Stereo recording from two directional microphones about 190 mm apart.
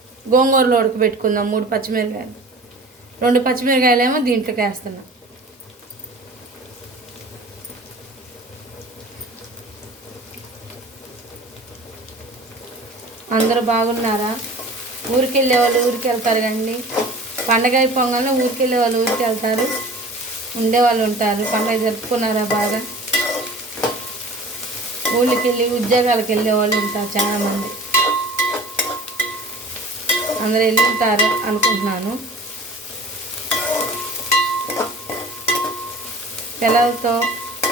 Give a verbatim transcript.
గోంగూరలో ఉడకబెట్టుకుందాం. మూడు పచ్చిమిరకాయలు, రెండు పచ్చిమిరకాయలు ఏమో దీంట్లోకి వేస్తున్నా. అందరూ బాగున్నారా? ఊరికి వెళ్ళే వాళ్ళు ఊరికి వెళ్తారు కండి. పండగ అయిపోగానే ఊరికి వెళ్ళే వాళ్ళు ఊరికి వెళ్తారు, ఉండేవాళ్ళు ఉంటారు. పండగ జరుపుకున్నారా బాగా? ఊళ్ళకి వెళ్ళి ఉద్యోగాలకు వెళ్ళే వాళ్ళు ఉంటారు చాలామంది. అందరూ వెళ్తారు అనుకుంటున్నాను. పిల్లలతో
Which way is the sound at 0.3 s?
45° right (ahead or behind).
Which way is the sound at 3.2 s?
50° right (ahead or behind).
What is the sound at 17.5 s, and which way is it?
Speech, 45° right (ahead or behind).